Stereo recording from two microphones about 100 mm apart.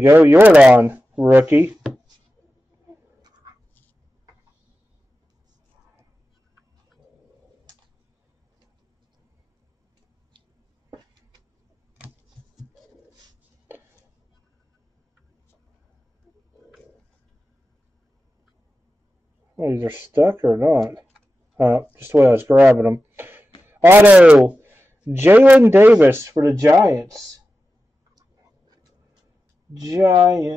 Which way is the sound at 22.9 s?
25° right (ahead or behind).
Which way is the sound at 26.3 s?
35° right (ahead or behind).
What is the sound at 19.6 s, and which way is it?
Speech, 30° right (ahead or behind).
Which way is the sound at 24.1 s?
10° right (ahead or behind).